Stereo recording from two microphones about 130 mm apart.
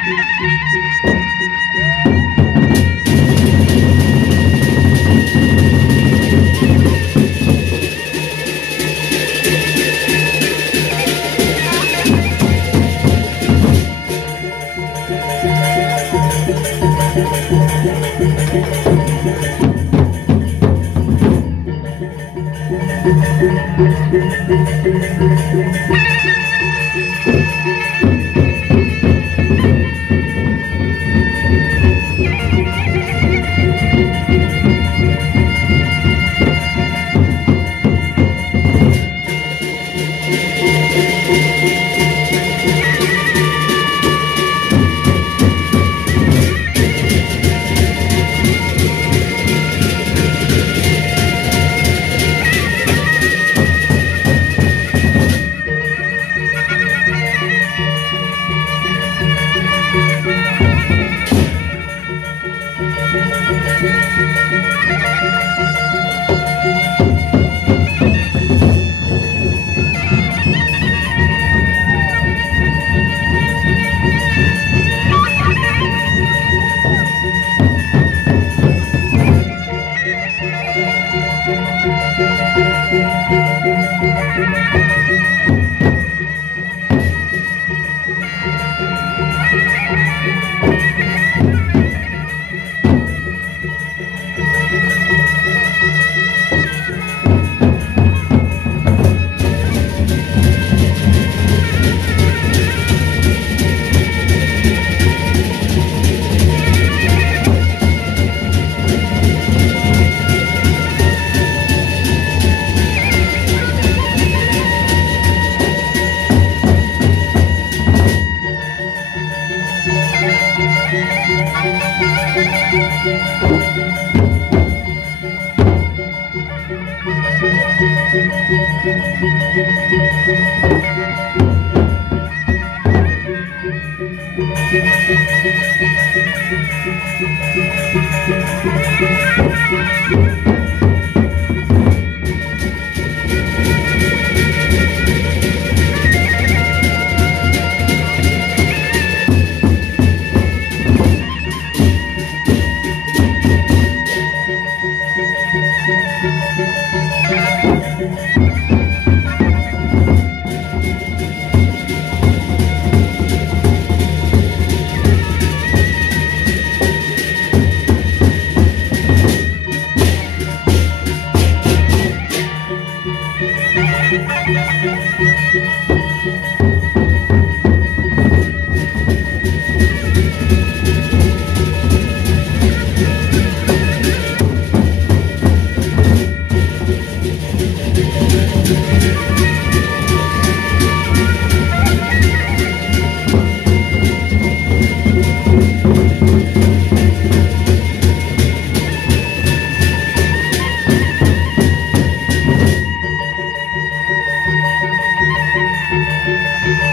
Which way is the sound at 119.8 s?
30° left (ahead or behind).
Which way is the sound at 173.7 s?
50° left (ahead or behind).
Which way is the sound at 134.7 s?
15° left (ahead or behind).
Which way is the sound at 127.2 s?
20° left (ahead or behind).